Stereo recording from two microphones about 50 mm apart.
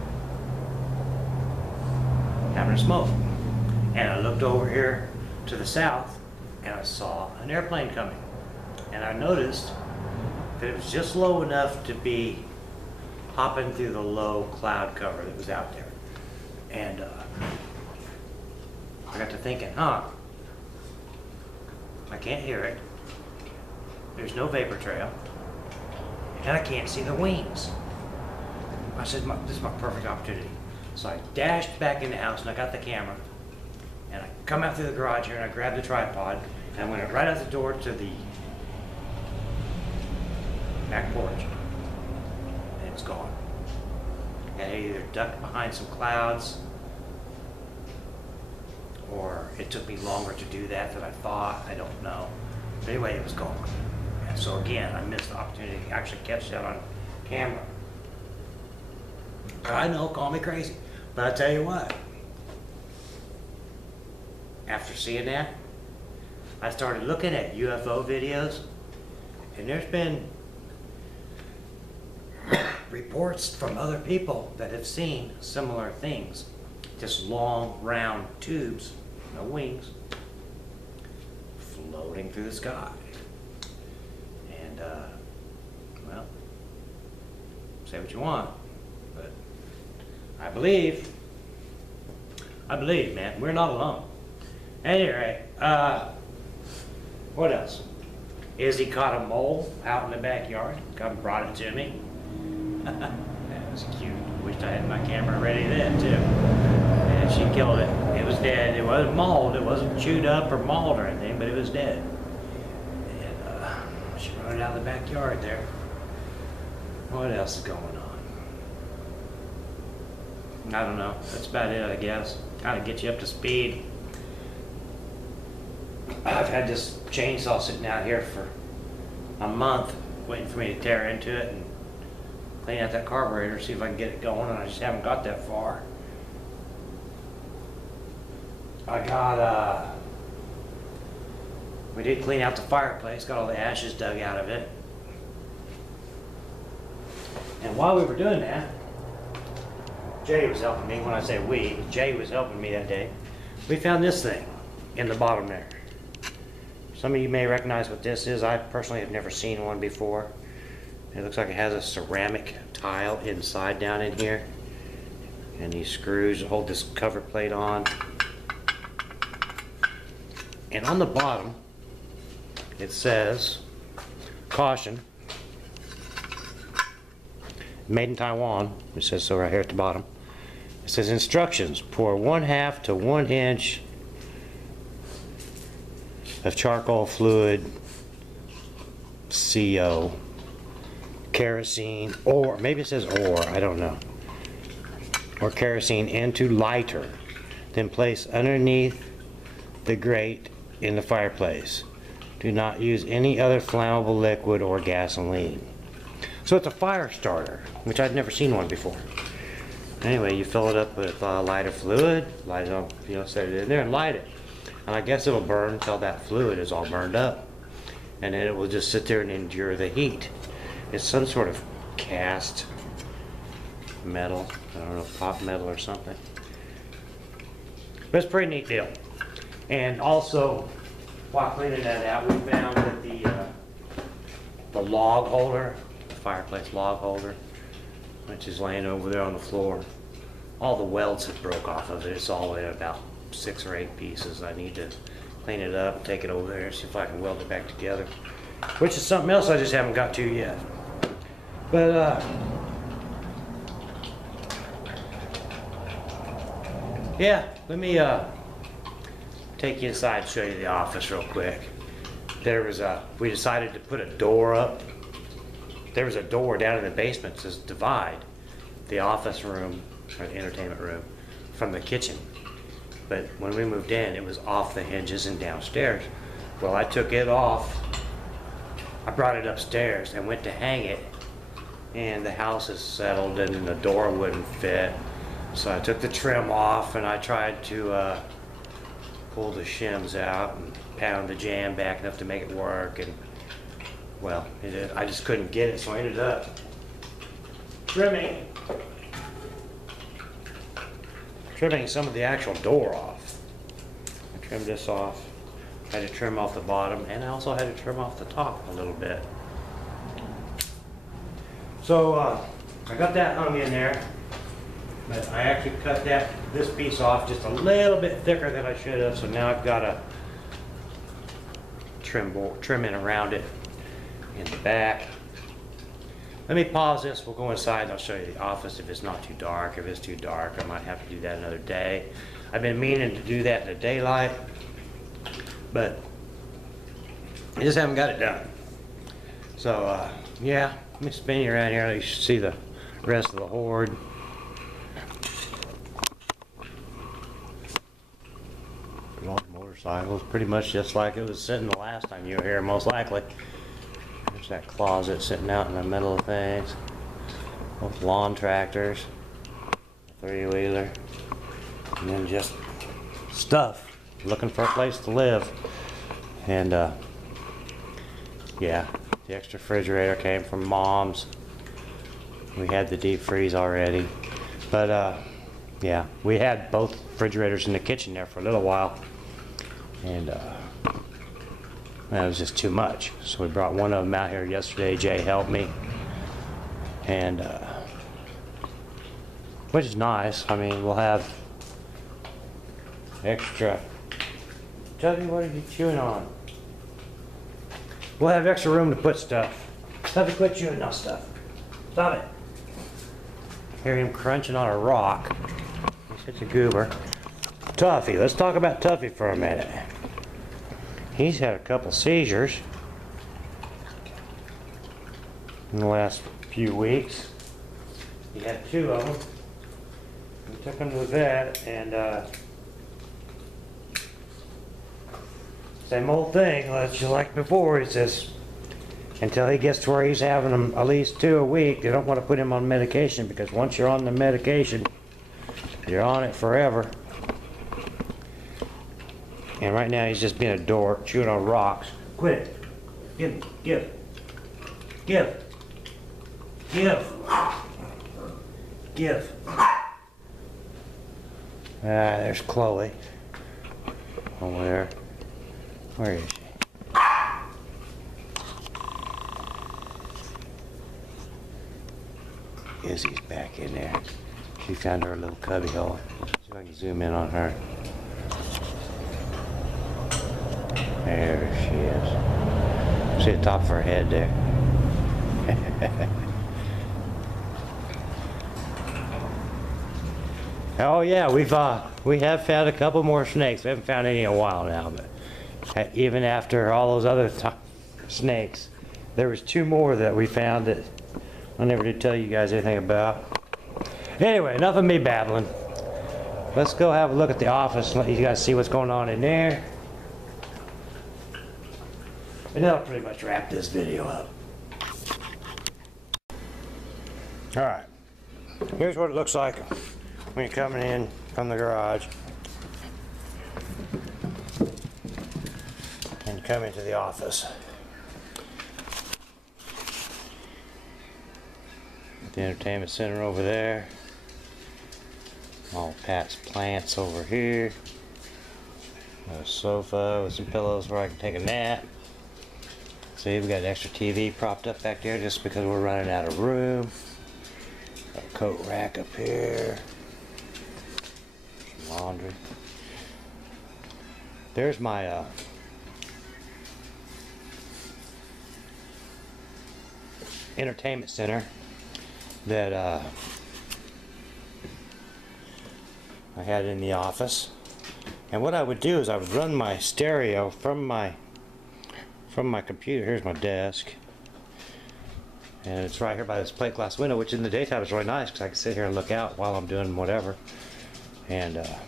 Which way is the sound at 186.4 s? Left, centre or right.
Centre.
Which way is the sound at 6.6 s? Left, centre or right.
Centre.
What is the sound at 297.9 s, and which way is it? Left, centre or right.
Speech, centre.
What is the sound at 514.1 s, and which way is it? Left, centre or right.
Patter, centre.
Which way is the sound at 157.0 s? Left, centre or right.
Centre.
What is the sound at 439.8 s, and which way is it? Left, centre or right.
Speech, right.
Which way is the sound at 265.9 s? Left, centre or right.
Centre.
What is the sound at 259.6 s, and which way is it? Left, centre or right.
Speech, centre.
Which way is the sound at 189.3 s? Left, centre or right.
Centre.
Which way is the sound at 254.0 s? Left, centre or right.
Centre.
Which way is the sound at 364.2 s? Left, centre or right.
Centre.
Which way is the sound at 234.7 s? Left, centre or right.
Centre.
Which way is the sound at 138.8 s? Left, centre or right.
Centre.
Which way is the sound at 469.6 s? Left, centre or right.
Left.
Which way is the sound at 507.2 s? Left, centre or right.
Centre.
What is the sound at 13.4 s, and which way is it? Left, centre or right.
Speech, centre.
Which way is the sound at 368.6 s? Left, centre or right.
Centre.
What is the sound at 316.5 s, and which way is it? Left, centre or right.
A man's voice, centre.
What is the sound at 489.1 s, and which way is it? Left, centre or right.
Speech, right.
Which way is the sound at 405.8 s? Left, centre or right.
Centre.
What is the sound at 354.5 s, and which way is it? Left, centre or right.
Speech, centre.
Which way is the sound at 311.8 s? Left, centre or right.
Centre.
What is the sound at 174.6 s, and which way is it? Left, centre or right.
Speech, right.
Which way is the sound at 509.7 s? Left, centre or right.
Centre.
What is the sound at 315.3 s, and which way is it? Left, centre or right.
A man's voice, centre.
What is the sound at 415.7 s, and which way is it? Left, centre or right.
Speech, right.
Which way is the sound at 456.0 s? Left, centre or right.
Centre.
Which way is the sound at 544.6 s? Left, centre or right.
Centre.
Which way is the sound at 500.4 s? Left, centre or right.
Centre.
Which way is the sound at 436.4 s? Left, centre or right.
Right.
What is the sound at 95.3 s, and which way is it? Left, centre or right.
Speech, centre.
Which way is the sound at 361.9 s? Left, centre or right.
Centre.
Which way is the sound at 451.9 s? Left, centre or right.
Centre.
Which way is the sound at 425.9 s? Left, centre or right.
Centre.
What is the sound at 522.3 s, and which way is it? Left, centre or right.
Speech, centre.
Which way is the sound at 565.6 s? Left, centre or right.
Centre.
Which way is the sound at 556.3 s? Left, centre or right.
Centre.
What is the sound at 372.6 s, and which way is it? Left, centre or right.
Speech, centre.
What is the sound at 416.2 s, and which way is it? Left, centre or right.
Speech, centre.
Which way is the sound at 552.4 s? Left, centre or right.
Centre.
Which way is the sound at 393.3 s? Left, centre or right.
Centre.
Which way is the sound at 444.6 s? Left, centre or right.
Centre.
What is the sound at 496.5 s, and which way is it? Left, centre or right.
Speech, centre.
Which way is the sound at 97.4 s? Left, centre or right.
Centre.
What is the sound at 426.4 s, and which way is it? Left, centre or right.
Speech, centre.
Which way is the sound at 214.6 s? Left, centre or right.
Centre.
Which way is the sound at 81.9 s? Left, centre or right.
Centre.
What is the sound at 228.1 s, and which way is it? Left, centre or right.
Speech, centre.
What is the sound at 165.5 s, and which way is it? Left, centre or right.
Speech, centre.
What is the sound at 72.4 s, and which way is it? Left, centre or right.
Speech, centre.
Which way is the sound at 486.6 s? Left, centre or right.
Centre.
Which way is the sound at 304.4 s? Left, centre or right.
Centre.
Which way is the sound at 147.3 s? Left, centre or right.
Centre.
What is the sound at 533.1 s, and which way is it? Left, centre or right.
Speech, centre.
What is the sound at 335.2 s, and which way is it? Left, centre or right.
Typing, centre.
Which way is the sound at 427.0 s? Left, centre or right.
Centre.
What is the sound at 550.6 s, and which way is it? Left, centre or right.
Speech, centre.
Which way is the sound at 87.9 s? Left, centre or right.
Centre.